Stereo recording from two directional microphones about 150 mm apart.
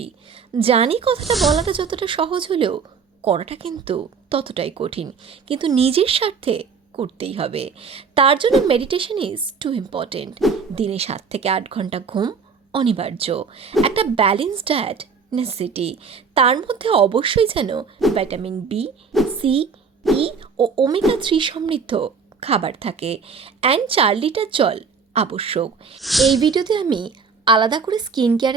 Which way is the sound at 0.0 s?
40° right (ahead or behind).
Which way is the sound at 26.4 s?
30° right (ahead or behind).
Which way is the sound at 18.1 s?
40° right (ahead or behind).